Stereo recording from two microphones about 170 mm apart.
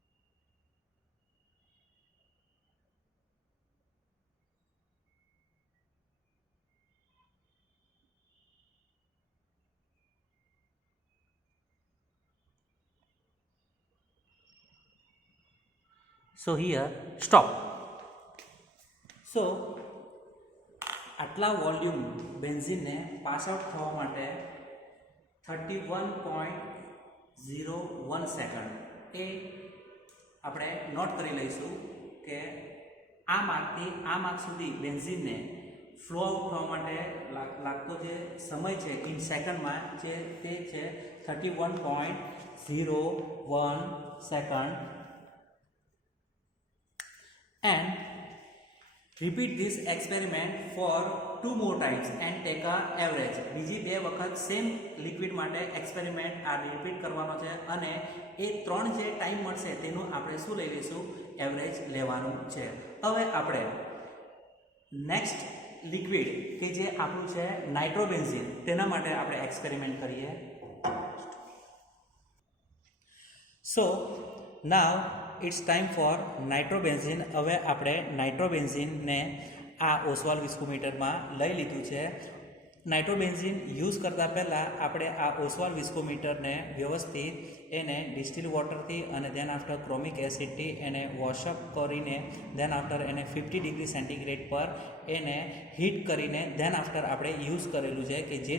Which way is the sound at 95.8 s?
50° left (ahead or behind).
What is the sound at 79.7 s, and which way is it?
A man's voice, 55° left (ahead or behind).